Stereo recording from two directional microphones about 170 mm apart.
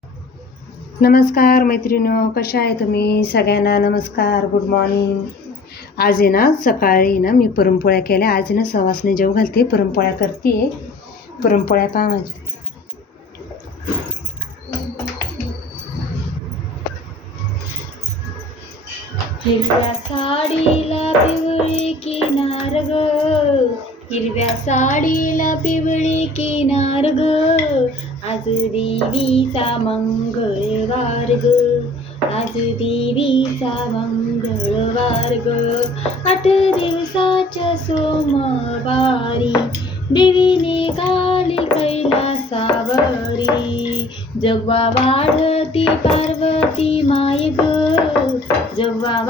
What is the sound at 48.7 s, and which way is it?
Cutlery, 30° left (ahead or behind).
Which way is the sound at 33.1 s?
30° left (ahead or behind).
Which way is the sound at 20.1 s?
30° left (ahead or behind).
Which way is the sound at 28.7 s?
35° left (ahead or behind).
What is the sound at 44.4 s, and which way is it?
Music, 30° left (ahead or behind).